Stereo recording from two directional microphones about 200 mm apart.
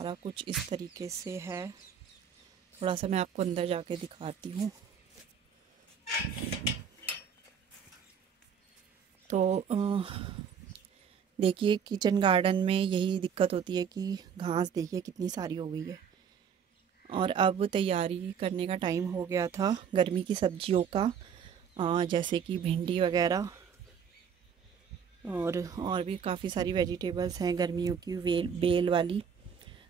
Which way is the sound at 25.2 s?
10° right (ahead or behind).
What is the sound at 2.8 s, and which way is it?
A woman's voice, 25° right (ahead or behind).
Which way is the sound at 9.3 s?
35° right (ahead or behind).